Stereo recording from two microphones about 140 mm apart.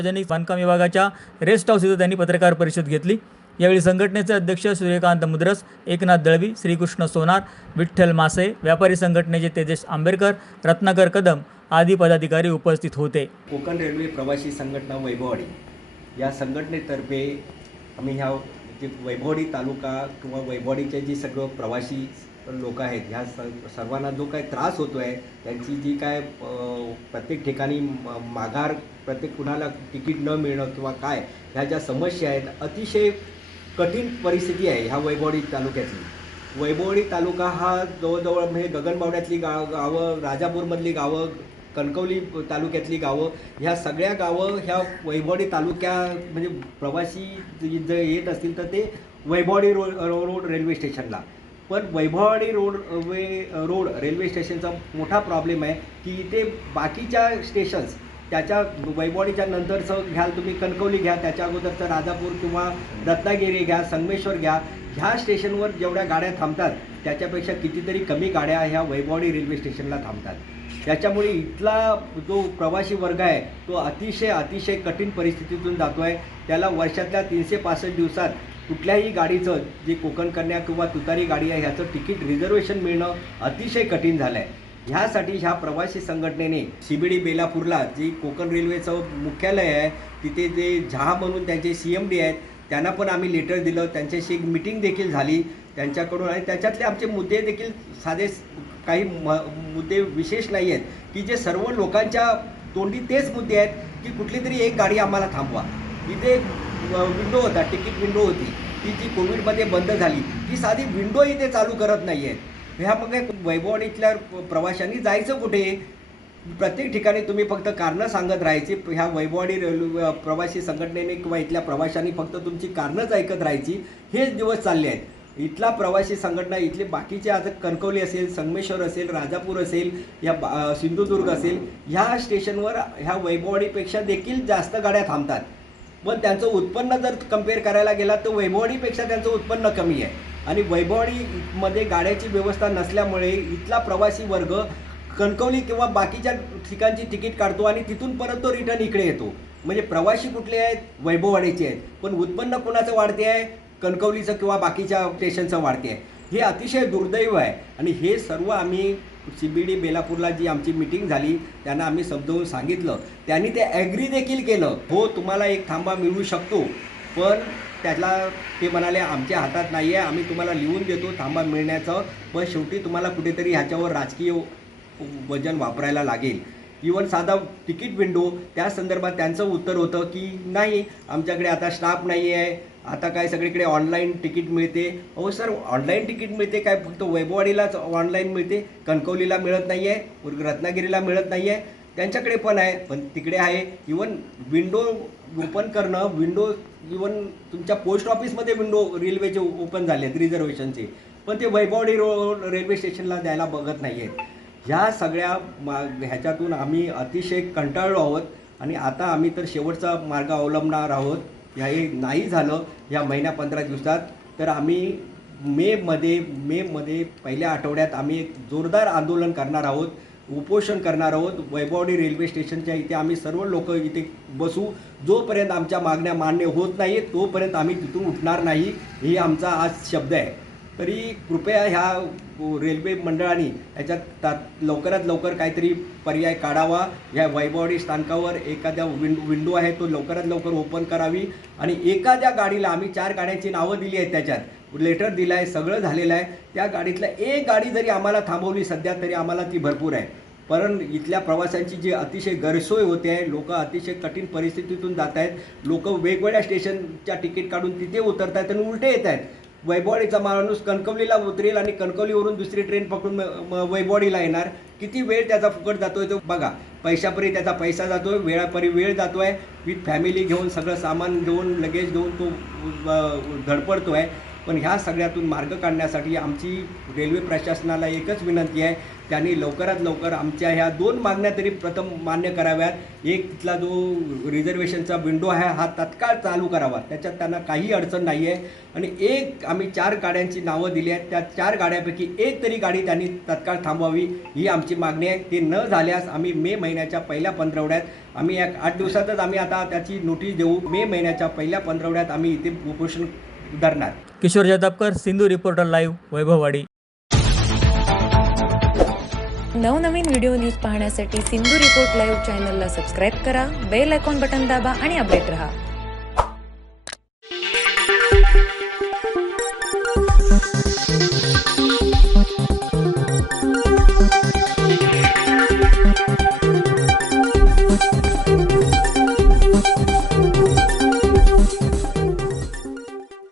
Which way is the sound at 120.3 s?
25° right (ahead or behind).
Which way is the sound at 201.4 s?
25° right (ahead or behind).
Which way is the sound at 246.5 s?
30° right (ahead or behind).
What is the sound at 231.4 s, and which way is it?
Speech, 25° right (ahead or behind).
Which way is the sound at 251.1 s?
30° right (ahead or behind).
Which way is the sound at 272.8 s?
Centre (ahead or behind).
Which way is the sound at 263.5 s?
Centre (ahead or behind).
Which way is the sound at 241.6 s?
35° right (ahead or behind).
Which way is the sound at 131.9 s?
25° right (ahead or behind).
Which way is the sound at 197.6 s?
5° left (ahead or behind).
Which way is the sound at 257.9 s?
30° right (ahead or behind).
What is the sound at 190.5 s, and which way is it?
Speech, centre (ahead or behind).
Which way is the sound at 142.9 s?
25° right (ahead or behind).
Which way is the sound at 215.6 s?
30° right (ahead or behind).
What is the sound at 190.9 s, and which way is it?
A man's voice, 25° right (ahead or behind).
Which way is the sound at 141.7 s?
30° right (ahead or behind).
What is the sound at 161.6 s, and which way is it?
A man's voice, 30° right (ahead or behind).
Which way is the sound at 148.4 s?
30° right (ahead or behind).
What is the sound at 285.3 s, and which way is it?
A man's voice, 5° right (ahead or behind).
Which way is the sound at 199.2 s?
30° right (ahead or behind).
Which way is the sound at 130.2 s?
25° right (ahead or behind).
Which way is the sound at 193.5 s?
Centre (ahead or behind).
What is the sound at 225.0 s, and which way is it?
A man's voice, 30° right (ahead or behind).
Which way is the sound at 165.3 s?
30° right (ahead or behind).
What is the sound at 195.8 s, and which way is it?
A man's voice, 25° right (ahead or behind).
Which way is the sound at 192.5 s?
Centre (ahead or behind).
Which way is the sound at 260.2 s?
30° right (ahead or behind).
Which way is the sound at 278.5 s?
Centre (ahead or behind).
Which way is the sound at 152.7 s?
30° right (ahead or behind).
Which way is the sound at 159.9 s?
30° right (ahead or behind).